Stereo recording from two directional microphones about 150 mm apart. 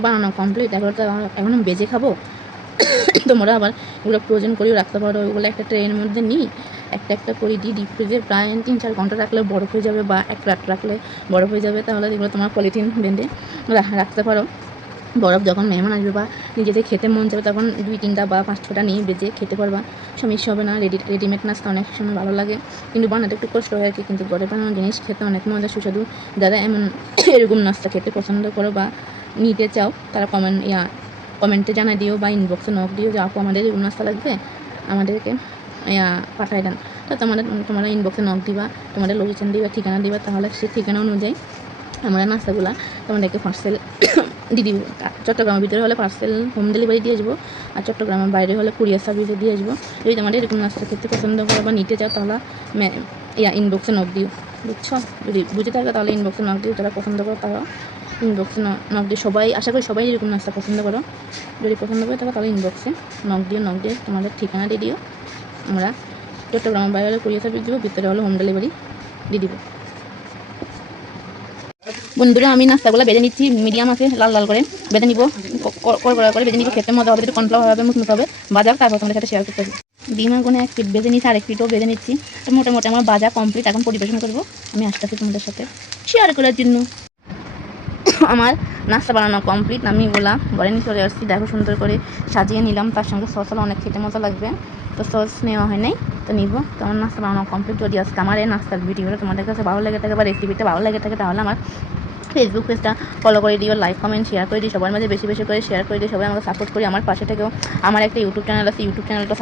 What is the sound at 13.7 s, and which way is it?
Speech, 30° right (ahead or behind).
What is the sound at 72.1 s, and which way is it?
Speech, 35° left (ahead or behind).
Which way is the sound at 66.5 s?
35° right (ahead or behind).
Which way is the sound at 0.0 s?
30° right (ahead or behind).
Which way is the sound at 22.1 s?
30° right (ahead or behind).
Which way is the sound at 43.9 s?
40° right (ahead or behind).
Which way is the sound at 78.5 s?
40° left (ahead or behind).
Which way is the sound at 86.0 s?
45° left (ahead or behind).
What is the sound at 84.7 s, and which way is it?
Speech, 35° left (ahead or behind).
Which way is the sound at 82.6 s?
45° left (ahead or behind).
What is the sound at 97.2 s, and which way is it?
Speech, 10° left (ahead or behind).